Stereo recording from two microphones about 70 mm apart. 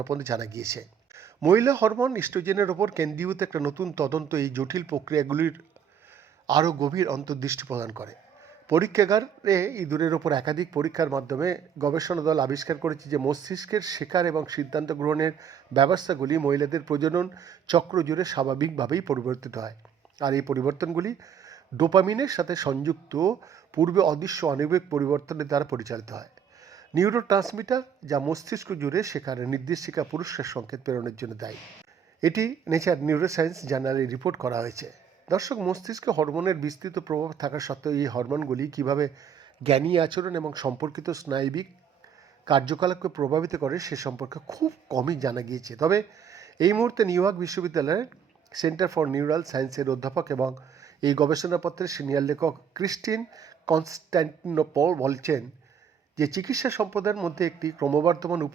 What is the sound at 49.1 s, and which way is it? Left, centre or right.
Speech, right.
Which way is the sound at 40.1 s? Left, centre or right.
Right.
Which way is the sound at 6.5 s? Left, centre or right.
Right.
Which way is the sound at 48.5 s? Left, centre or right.
Right.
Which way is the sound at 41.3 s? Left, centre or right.
Right.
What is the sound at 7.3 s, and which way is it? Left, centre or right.
Speech, right.